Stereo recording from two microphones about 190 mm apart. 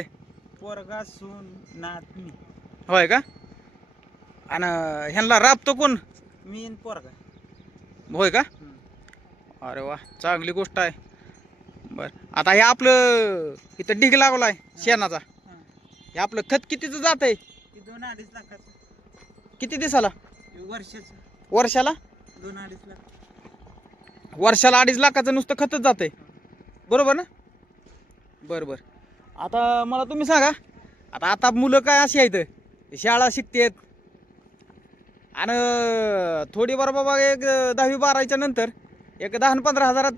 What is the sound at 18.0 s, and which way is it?
Speech, 60° right (ahead or behind).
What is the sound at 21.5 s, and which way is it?
Speech, 10° left (ahead or behind).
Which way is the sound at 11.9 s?
5° left (ahead or behind).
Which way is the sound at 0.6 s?
30° left (ahead or behind).